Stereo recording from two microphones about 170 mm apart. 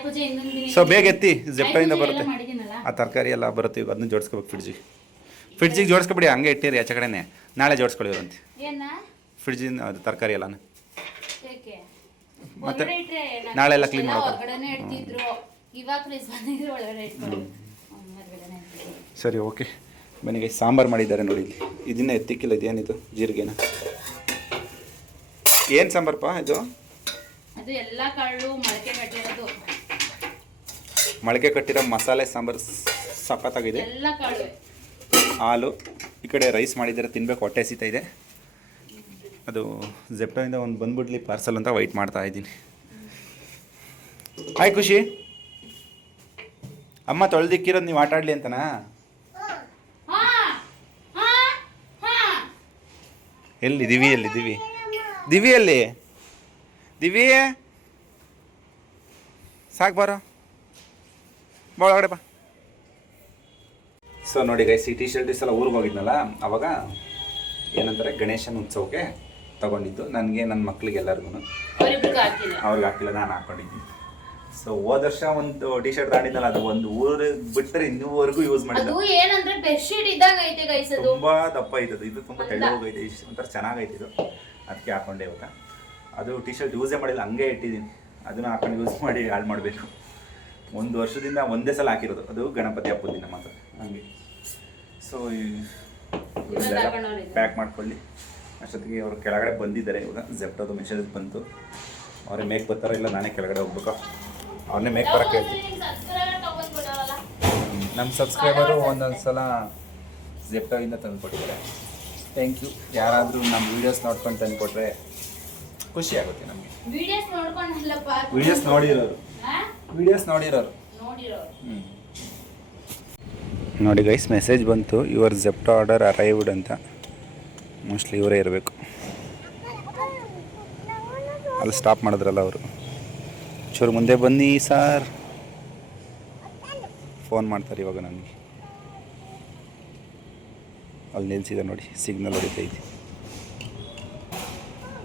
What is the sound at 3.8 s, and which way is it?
Speech, 25° right (ahead or behind).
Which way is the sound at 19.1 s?
20° left (ahead or behind).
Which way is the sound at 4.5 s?
Centre (ahead or behind).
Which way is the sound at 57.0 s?
10° left (ahead or behind).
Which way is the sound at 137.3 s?
10° right (ahead or behind).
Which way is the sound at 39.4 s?
Centre (ahead or behind).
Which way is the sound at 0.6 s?
15° left (ahead or behind).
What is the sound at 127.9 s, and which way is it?
Speech, 15° left (ahead or behind).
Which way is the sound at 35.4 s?
5° left (ahead or behind).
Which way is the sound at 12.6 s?
10° left (ahead or behind).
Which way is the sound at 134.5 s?
15° right (ahead or behind).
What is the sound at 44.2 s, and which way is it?
Speech, 5° left (ahead or behind).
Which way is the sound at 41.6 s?
5° left (ahead or behind).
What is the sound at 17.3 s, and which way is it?
Speech, 15° left (ahead or behind).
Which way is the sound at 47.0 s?
5° left (ahead or behind).